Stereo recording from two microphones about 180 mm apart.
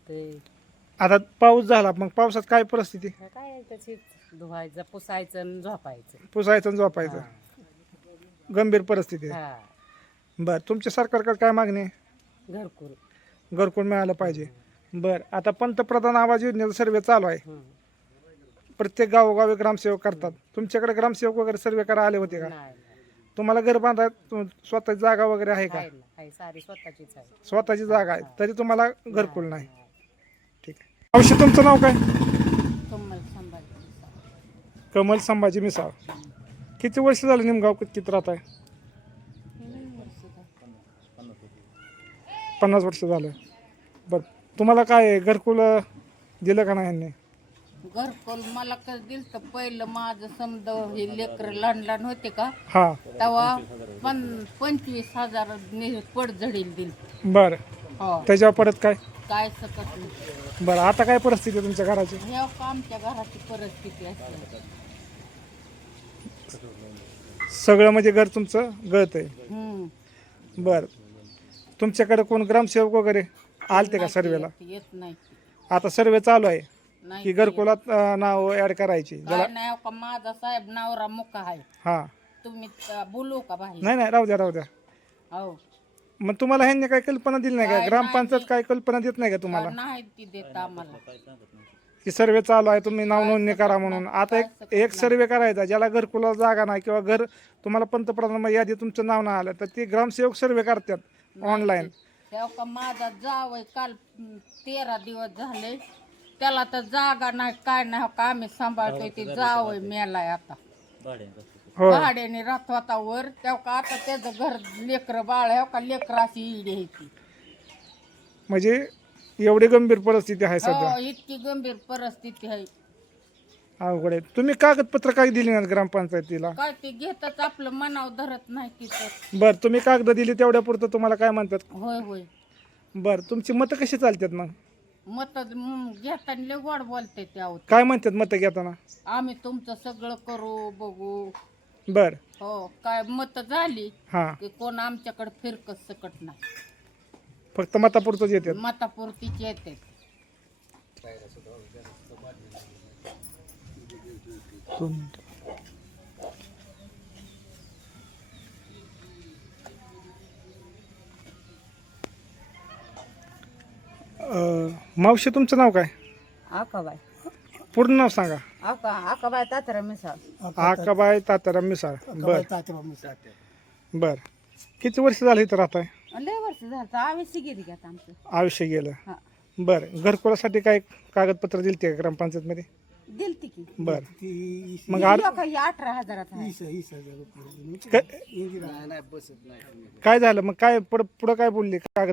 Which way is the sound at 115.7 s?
5° right (ahead or behind).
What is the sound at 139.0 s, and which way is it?
Speech, 30° left (ahead or behind).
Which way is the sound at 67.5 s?
Centre (ahead or behind).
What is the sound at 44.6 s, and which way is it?
Speech, 5° right (ahead or behind).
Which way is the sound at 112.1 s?
25° left (ahead or behind).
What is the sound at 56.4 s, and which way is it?
Speech, 25° left (ahead or behind).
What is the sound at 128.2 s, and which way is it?
Speech, 30° left (ahead or behind).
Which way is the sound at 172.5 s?
45° left (ahead or behind).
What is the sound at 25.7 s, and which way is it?
A woman's voice, 30° left (ahead or behind).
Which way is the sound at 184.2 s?
50° left (ahead or behind).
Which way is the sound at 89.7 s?
35° left (ahead or behind).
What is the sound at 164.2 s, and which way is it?
Speech, centre (ahead or behind).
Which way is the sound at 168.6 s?
25° left (ahead or behind).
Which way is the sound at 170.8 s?
Centre (ahead or behind).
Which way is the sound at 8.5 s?
Centre (ahead or behind).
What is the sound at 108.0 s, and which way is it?
Speech, centre (ahead or behind).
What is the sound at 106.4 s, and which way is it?
Speech, 25° left (ahead or behind).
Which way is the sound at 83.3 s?
5° left (ahead or behind).